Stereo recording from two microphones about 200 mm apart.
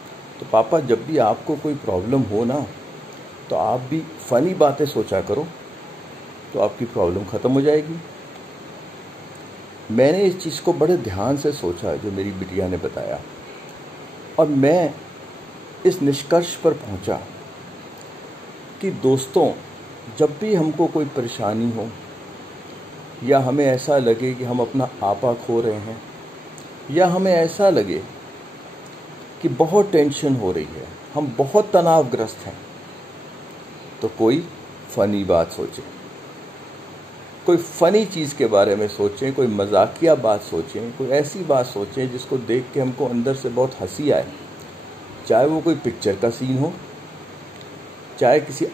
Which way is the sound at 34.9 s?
10° right (ahead or behind).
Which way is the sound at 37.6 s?
10° right (ahead or behind).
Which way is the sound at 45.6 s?
10° right (ahead or behind).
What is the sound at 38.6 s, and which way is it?
Speech, 25° right (ahead or behind).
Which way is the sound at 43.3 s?
10° right (ahead or behind).